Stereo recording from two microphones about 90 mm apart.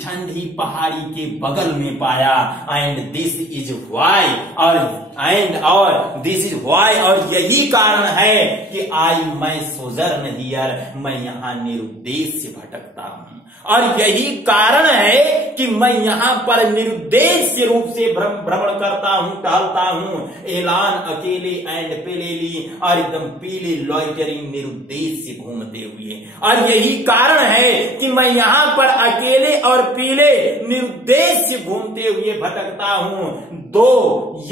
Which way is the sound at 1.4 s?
20° left (ahead or behind).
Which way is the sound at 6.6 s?
25° right (ahead or behind).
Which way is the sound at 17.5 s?
25° right (ahead or behind).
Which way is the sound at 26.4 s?
20° right (ahead or behind).